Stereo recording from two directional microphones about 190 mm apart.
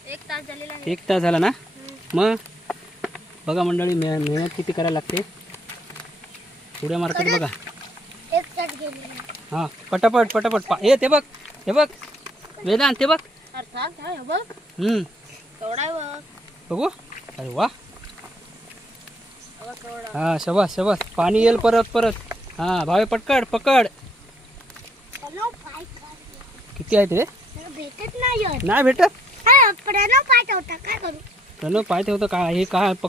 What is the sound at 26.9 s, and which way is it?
Speech, 10° right (ahead or behind).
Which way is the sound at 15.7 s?
35° right (ahead or behind).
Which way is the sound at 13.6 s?
60° right (ahead or behind).